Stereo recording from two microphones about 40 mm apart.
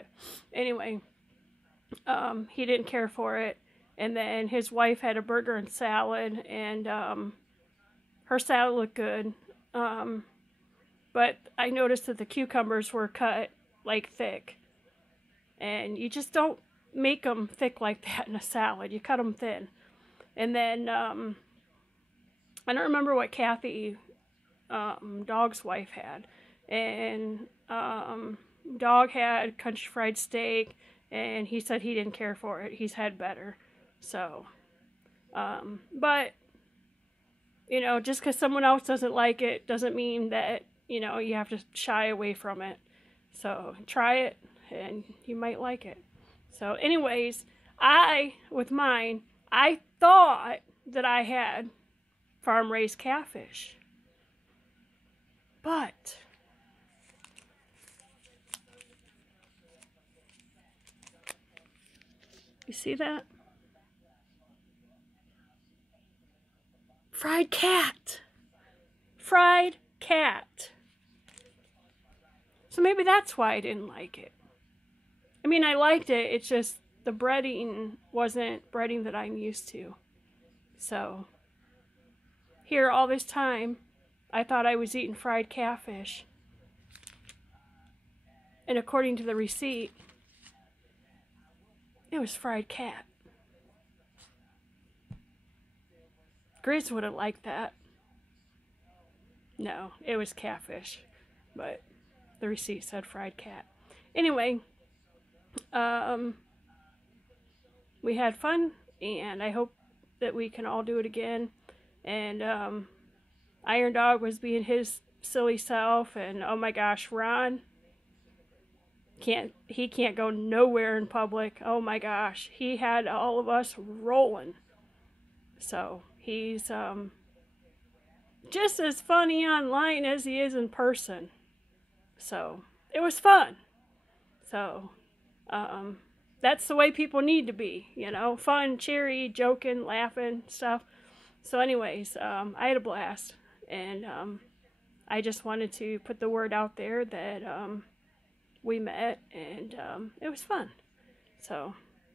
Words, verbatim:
Anyway, um, he didn't care for it. And then his wife had a burger and salad, and um, her salad looked good. Um, but I noticed that the cucumbers were cut like thick. And you just don't make them thick like that in a salad. You cut them thin. And then, um, I don't remember what Kathy, um, Dog's wife had. And um, Dog had country fried steak, and he said he didn't care for it. He's had better. So, um, but, you know, just because someone else doesn't like it doesn't mean that, you know, you have to shy away from it. So, try it, and you might like it. So, anyways, I, with mine, I thought that I had farm-raised catfish. But you see that? Fried cat. Fried cat. So maybe that's why I didn't like it. I mean, I liked it. It's just the breading wasn't breading that I'm used to. So here all this time, I thought I was eating fried catfish. And according to the receipt, it was fried cat. Grizz would have liked that. No, it was catfish. But the receipt said fried cat. Anyway, um, we had fun, and I hope that we can all do it again. And um, Iron Dog was being his silly self, and oh my gosh, Ron can't he can't go nowhere in public. Oh my gosh, he had all of us rolling. So he's um, just as funny online as he is in person. So it was fun. So um, that's the way people need to be, you know, fun, cheery, joking, laughing, stuff. So anyways, um, I had a blast, and um, I just wanted to put the word out there that um, we met, and um, it was fun. So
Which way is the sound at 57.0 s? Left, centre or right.
Centre.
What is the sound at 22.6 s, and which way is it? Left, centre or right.
Speech, centre.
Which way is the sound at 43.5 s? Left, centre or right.
Centre.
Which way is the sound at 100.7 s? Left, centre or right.
Centre.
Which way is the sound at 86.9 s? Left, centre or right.
Centre.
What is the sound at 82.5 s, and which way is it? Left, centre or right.
A woman's voice, centre.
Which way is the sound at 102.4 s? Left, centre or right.
Centre.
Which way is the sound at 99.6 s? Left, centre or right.
Centre.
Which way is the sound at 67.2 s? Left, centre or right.
Centre.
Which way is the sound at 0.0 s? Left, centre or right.
Centre.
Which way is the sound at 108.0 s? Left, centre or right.
Centre.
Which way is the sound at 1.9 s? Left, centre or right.
Centre.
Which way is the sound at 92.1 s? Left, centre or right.
Centre.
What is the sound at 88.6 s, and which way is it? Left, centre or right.
Speech, centre.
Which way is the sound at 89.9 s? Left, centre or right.
Right.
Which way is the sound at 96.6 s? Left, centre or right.
Centre.